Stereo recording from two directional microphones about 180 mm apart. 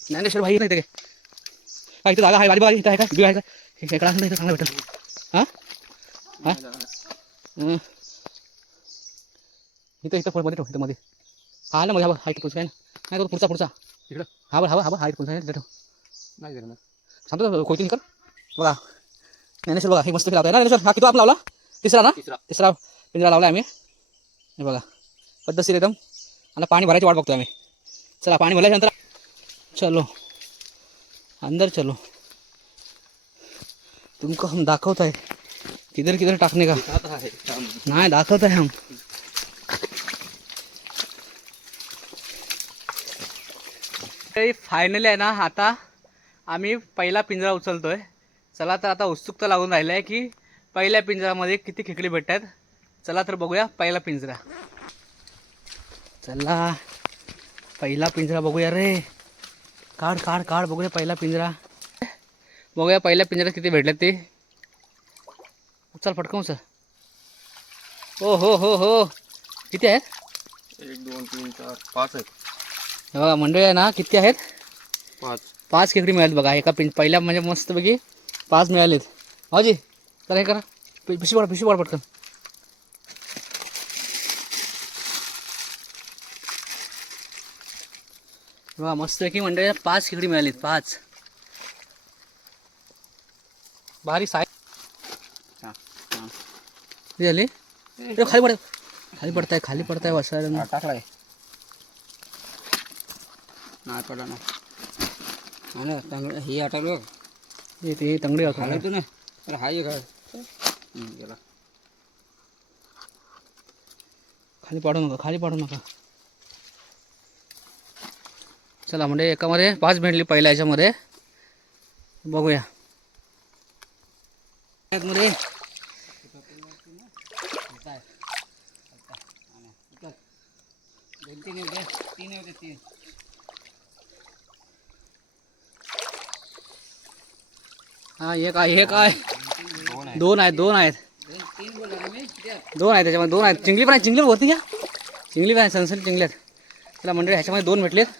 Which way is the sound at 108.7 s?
40° right (ahead or behind).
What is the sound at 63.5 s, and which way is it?
Speech, 10° right (ahead or behind).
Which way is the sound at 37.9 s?
50° right (ahead or behind).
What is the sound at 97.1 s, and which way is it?
Speech, 15° right (ahead or behind).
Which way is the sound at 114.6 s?
40° right (ahead or behind).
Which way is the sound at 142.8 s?
20° right (ahead or behind).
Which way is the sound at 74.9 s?
20° left (ahead or behind).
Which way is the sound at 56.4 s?
15° right (ahead or behind).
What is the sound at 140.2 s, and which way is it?
Speech, 25° right (ahead or behind).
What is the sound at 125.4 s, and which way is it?
Splash, 10° right (ahead or behind).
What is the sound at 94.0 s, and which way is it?
Speech, 5° right (ahead or behind).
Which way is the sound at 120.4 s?
20° right (ahead or behind).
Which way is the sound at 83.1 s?
65° right (ahead or behind).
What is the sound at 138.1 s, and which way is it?
Speech, 25° right (ahead or behind).